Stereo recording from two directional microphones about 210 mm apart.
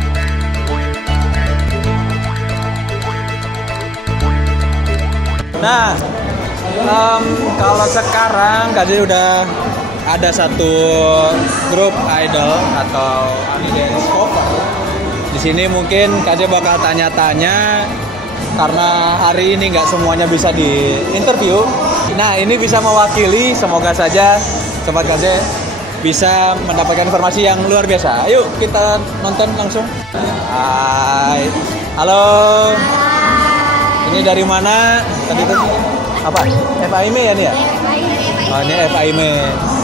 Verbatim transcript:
Nah, um, kalau sekarang Kazi udah ada satu grup idol atau dance cover. Di sini mungkin Kazi bakal tanya-tanya karena hari ini nggak semuanya bisa di interview. Nah, ini bisa mewakili, semoga saja Sobat Kazi bisa mendapatkan informasi yang luar biasa. Ayo kita nonton langsung. Hai, halo. Ini dari mana? Tadi itu apa? F A I M E ya nih ya? Oh, ini F A I M E.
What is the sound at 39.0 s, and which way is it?
Speech, 20° right (ahead or behind).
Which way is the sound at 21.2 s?
20° right (ahead or behind).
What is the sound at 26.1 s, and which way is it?
Speech, 30° right (ahead or behind).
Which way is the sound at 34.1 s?
25° right (ahead or behind).